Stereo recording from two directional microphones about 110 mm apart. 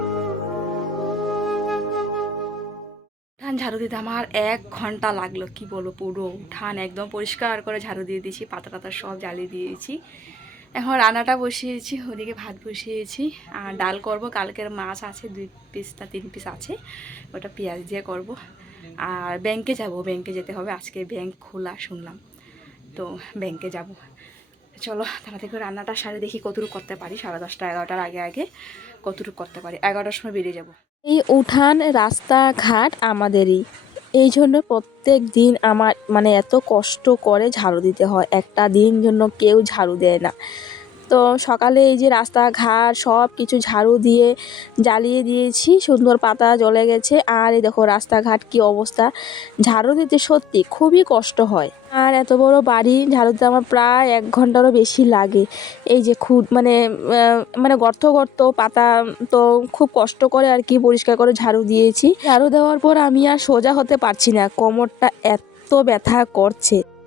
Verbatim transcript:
উঠান ঝাড়ু দিতে আমার এক ঘন্টা লাগলো, কি বলবো, পুরো উঠান একদম পরিষ্কার করে ঝাড়ু দিয়ে দিয়েছি, পাতা টাতা সব জ্বালিয়ে দিয়েছি। এখন রান্নাটা বসিয়েছি, ওদিকে ভাত বসিয়েছি আর ডাল করব। কালকের মাছ আছে, দুই পিস না তিন পিস আছে, ওটা পেঁয়াজ দিয়ে করব। আর ব্যাংকে যাব, ব্যাংকে যেতে হবে, আজকে ব্যাংক খোলা শুনলাম, তো ব্যাংকে যাব। চলো তাড়াতাড়ি করে রান্নাটা সারে দেখি কতটুকু করতে পারি, সাড়ে দশটা এগারোটার আগে আগে কতটুকু করতে পারি, এগারোটার সময় বেরিয়ে যাব। এই উঠান রাস্তাঘাট আমাদেরই, এই জন্য প্রত্যেক দিন আমার মানে এত কষ্ট করে ঝাড়ু দিতে হয়, একটা দিন জন্য কেউ ঝাড়ু দেয় না। তো সকালে এই যে রাস্তাঘাট সব কিছু ঝাড়ু দিয়ে জ্বালিয়ে দিয়েছি, সুন্দর পাতা জ্বলে গেছে। আর এই দেখো রাস্তাঘাট কি অবস্থা, ঝাড়ু দিতে সত্যি খুবই কষ্ট হয়। আর এত বড় বাড়ি ঝাড়ু দিতে আমার প্রায় এক ঘন্টারও বেশি লাগে। এই যে খুদ মানে মানে গর্ত গর্ত পাতা, তো খুব কষ্ট করে আর কি পরিষ্কার করে ঝাড়ু দিয়েছি। ঝাড়ু দেওয়ার পর আমি আর সোজা হতে পারছি না, কোমরটা এত ব্যথা করছে।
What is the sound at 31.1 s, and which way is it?
Speech, 40° left (ahead or behind).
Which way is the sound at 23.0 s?
5° left (ahead or behind).